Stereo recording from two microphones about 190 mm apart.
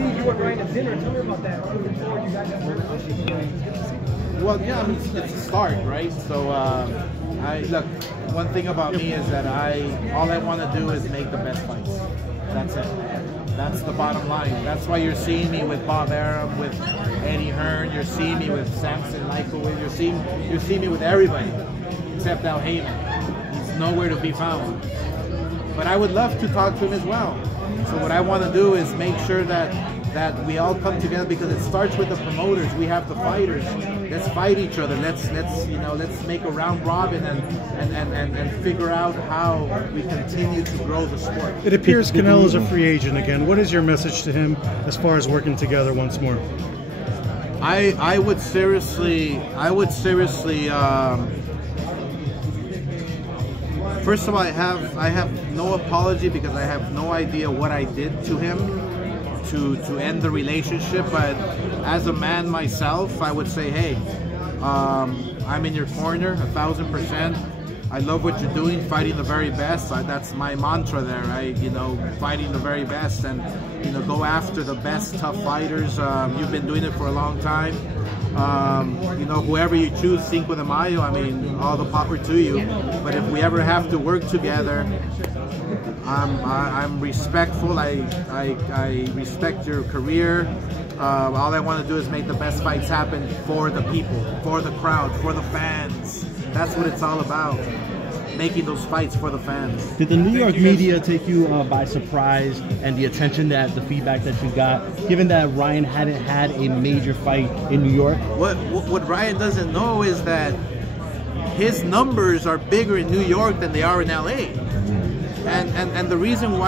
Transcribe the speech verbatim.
You were right at dinner. Tell me about that. Moving forward, you guys have a relationship. It's good to see. Well, yeah, I mean, it's, it's a start, right? So, uh, I look. One thing about me is that I all I want to do is make the best fights. That's it. That's the bottom line. That's why you're seeing me with Bob Arum, with Eddie Hearn. You're seeing me with Samson Lykowicz. You're seeing you're seeing me with everybody except Al Heyman. He's nowhere to be found. But I would love to talk to him as well. So what I want to do is make sure that that we all come together, because it starts with the promoters. We have the fighters. Let's fight each other. Let's let's you know let's make a round robin and and, and, and and figure out how we continue to grow the sport. It appears Canelo's a free agent again. What is your message to him as far as working together once more? I I would seriously I would seriously. Um, First of all, I have I have no apology, because I have no idea what I did to him to to end the relationship. But as a man myself, I would say, hey, um, I'm in your corner a thousand percent. I love what you're doing, fighting the very best. I, that's my mantra there. I, you know, fighting the very best, and you know, go after the best tough fighters. Um, you've been doing it for a long time. Um, you know, whoever you choose, Cinco de Mayo, I mean, all the power to you. But if we ever have to work together, I'm, I, I'm respectful. I, I, I respect your career. Uh, all I want to do is make the best fights happen for the people, for the crowd, for the fans. That's what it's all about. Making those fights for the fans. Did the New York media take you uh, by surprise, and the attention that the feedback that you got, given that Ryan hadn't had a major fight in New York? What what Ryan doesn't know is that his numbers are bigger in New York than they are in L A. And and and the reason why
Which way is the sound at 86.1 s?
10° left (ahead or behind).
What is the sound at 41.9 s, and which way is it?
Speech, 60° left (ahead or behind).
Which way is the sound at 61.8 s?
5° left (ahead or behind).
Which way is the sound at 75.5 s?
10° left (ahead or behind).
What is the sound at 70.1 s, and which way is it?
Speech, 10° left (ahead or behind).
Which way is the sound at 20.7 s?
10° left (ahead or behind).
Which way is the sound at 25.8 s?
10° left (ahead or behind).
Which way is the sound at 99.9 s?
45° right (ahead or behind).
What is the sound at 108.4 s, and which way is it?
A man's voice, 5° left (ahead or behind).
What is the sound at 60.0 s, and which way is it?
Speech, 5° left (ahead or behind).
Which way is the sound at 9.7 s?
10° left (ahead or behind).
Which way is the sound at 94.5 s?
10° left (ahead or behind).